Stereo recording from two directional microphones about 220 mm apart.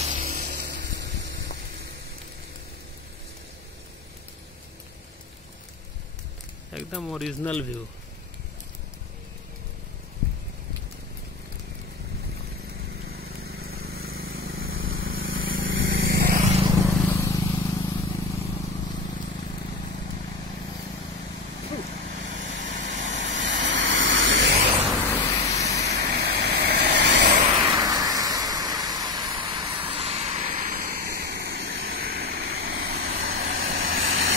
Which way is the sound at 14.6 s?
65° right (ahead or behind).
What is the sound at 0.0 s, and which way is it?
Vehicle, 35° right (ahead or behind).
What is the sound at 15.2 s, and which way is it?
Vehicle, 65° right (ahead or behind).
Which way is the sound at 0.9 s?
50° right (ahead or behind).